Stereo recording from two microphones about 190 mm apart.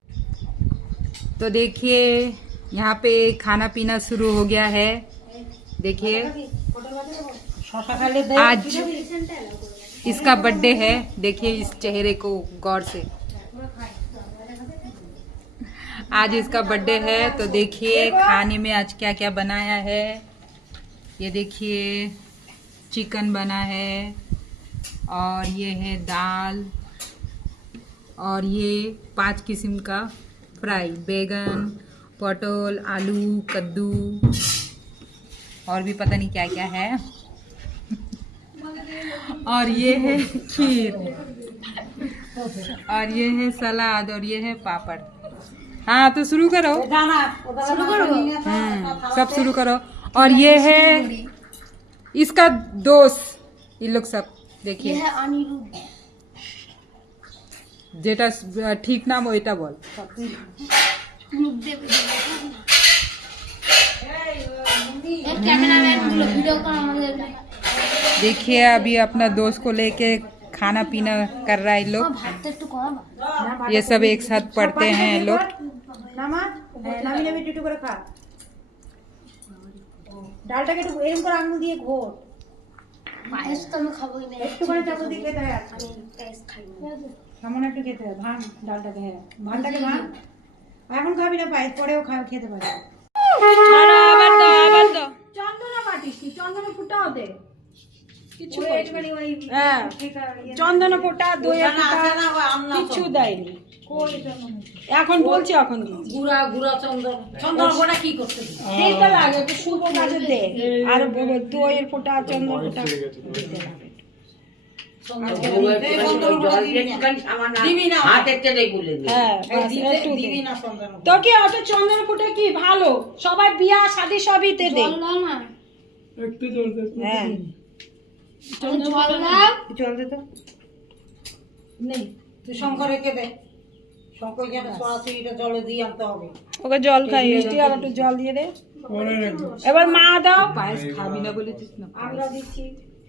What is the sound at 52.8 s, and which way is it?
A woman's voice, 10° right (ahead or behind).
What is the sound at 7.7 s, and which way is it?
Speech, 30° right (ahead or behind).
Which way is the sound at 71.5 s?
5° left (ahead or behind).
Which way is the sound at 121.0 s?
60° right (ahead or behind).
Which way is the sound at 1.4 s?
15° right (ahead or behind).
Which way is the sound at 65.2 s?
35° right (ahead or behind).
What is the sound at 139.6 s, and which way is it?
Speech, 25° right (ahead or behind).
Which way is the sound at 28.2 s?
Centre (ahead or behind).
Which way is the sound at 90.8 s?
60° right (ahead or behind).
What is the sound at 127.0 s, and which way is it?
A woman's voice, 50° right (ahead or behind).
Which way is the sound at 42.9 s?
Centre (ahead or behind).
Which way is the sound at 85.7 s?
20° right (ahead or behind).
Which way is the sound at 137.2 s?
60° right (ahead or behind).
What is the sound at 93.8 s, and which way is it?
Speech, centre (ahead or behind).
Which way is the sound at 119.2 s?
55° right (ahead or behind).